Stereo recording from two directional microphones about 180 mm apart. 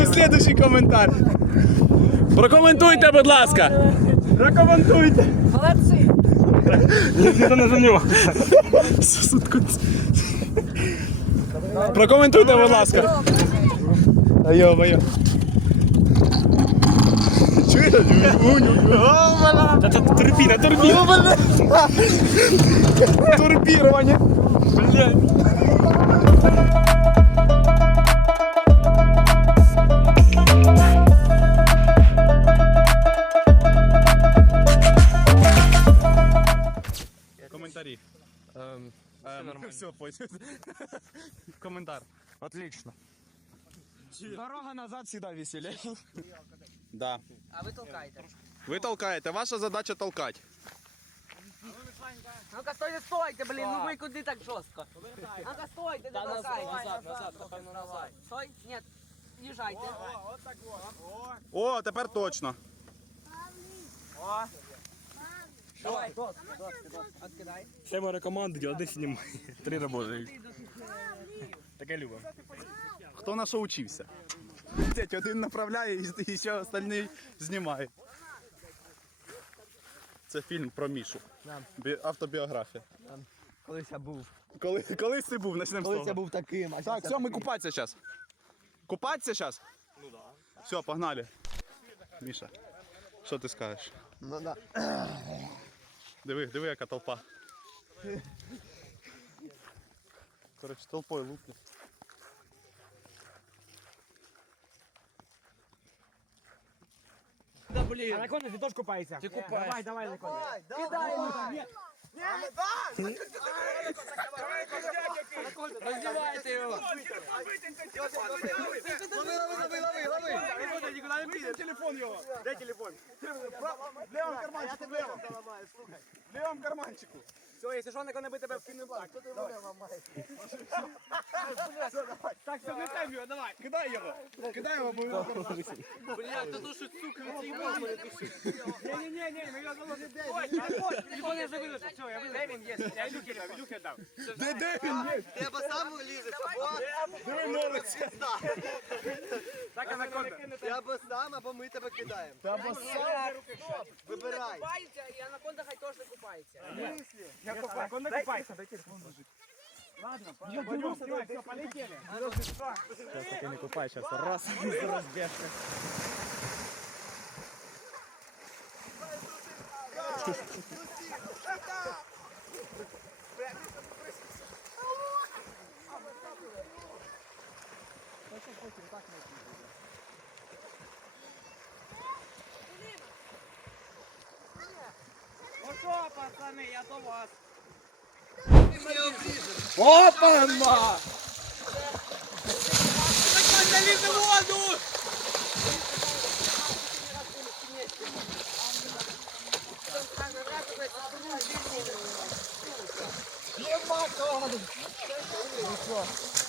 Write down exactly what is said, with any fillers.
Следующий коментар. Прокоментуйте, будь ласка. Прокоментуйте. Молодці. Ніхто не за нього. Прокоментуйте, будь ласка. Йо-моє. Чуєш? Та це турбіна, турбіна. Турбірування. Блядь. Коментарі. Эм, все эм, нормально. Все, понял. Комментар. Отлично. Дорога назад всегда веселее. Да. А вы толкаете? Вы толкаете. Ваша задача толкать. Ну-ка, стойте, стойте, блин, ну вы куда так жестко? Ну-ка, стойте, не толкайте. Назад, назад, назад. Стой, нет, езжайте. О, вот так вот. О, теперь точно. О. Давай, доски, доски, доски. Откидай. Семеро команди, один знімає. Три роботи. Таке любимо. Хто на що учився? Один направляє і ще остальний знімає. Це фільм про Мішу. Автобіографія. Колись я був. Коли, колись ти був, почнемо з того. Колись я був таким. А так, все, ми купатися зараз. Купатися зараз? Ну так. Да. Все, погнали. Міша, що ти скажеш? Ну да. Диви, диви, яка толпа. Коротше, толпою луплять. Да блин. А на коне ти теж купаєшся? Ти купаєшся. Давай, давай на коне. Кидай йому. Нет. Нет. Раздевайте його. Лови, лови, лови, лови. Никуда не піде. Телефон його. Дай телефон. В левом карманчику, в левом. В левом карманчику. Все, если что, на коне би тебе вкинув так. Що ти в левом маєш? Так, все, не тайм його, давай. Кидай його. Кидай його, бо його карманчик. Блядь, та то що, сука, не з'їбав мене душить. Не-не-не, ми його заложили. Ой, телефон я вже вилежу. Все, я вилежу. Де він є? Я Ілюхи дав, Ілюхи дав. Де, де він є? Ти або сам лізеш, або... Диви, нориться. Так, а на коне? Ти або сам, або ми тебе кидаємо. Ти або сам. Вибирай. І анаконда хай теж не купається. Я купаюся. Анаконда купається. Дай телефон лежить. Ладно, пойдем, все, полетели. Сейчас таки не купай, сейчас раз, разбежка. Ну что, пацаны, я до вас. Опа-на! Так залез в воду! Ебать,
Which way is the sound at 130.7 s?
25° right (ahead or behind).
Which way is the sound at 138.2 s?
70° right (ahead or behind).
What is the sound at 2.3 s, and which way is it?
Speech, 45° left (ahead or behind).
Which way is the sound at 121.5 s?
35° right (ahead or behind).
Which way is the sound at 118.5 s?
65° right (ahead or behind).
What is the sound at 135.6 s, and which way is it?
Speech, 5° left (ahead or behind).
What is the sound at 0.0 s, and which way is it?
Speech, 45° left (ahead or behind).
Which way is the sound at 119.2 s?
75° right (ahead or behind).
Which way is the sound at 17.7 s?
50° left (ahead or behind).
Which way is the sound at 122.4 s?
10° left (ahead or behind).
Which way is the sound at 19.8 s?
35° left (ahead or behind).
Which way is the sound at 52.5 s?
10° right (ahead or behind).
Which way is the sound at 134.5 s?
70° right (ahead or behind).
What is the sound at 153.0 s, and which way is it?
Speech, 10° left (ahead or behind).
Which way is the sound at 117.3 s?
50° right (ahead or behind).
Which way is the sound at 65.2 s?
55° right (ahead or behind).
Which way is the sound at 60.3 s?
25° right (ahead or behind).